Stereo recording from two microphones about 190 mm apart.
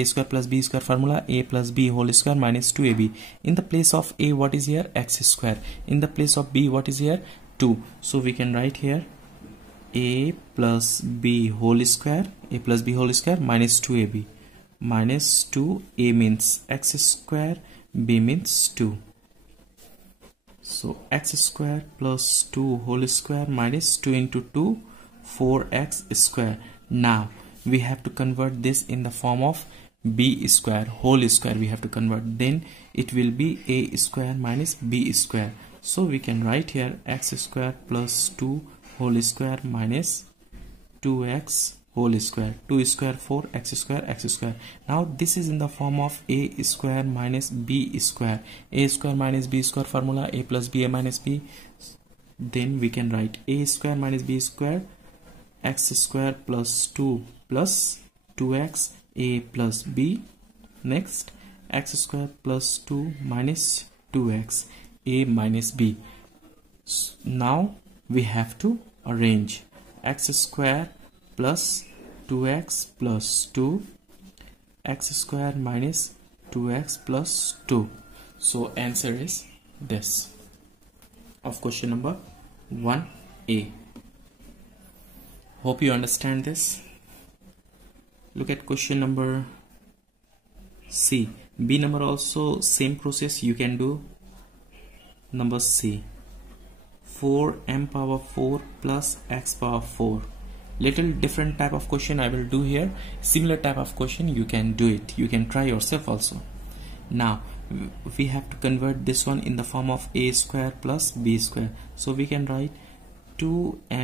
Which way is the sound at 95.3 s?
35° right (ahead or behind).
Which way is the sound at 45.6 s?
35° right (ahead or behind).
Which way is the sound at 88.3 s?
35° right (ahead or behind).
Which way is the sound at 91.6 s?
40° right (ahead or behind).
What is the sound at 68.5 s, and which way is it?
Speech, 35° right (ahead or behind).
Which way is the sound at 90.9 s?
40° right (ahead or behind).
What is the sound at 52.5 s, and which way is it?
Speech, 40° right (ahead or behind).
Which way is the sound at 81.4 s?
30° right (ahead or behind).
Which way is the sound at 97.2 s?
35° right (ahead or behind).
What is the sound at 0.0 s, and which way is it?
Speech, 35° right (ahead or behind).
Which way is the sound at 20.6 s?
35° right (ahead or behind).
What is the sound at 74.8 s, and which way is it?
Speech, 35° right (ahead or behind).